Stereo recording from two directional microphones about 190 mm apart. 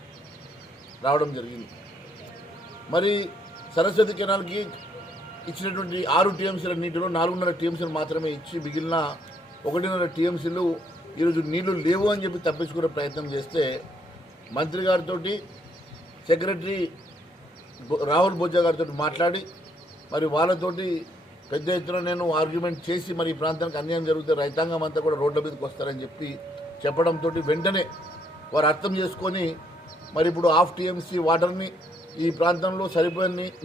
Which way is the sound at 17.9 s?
25° left (ahead or behind).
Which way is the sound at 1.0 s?
25° left (ahead or behind).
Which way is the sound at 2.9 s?
25° left (ahead or behind).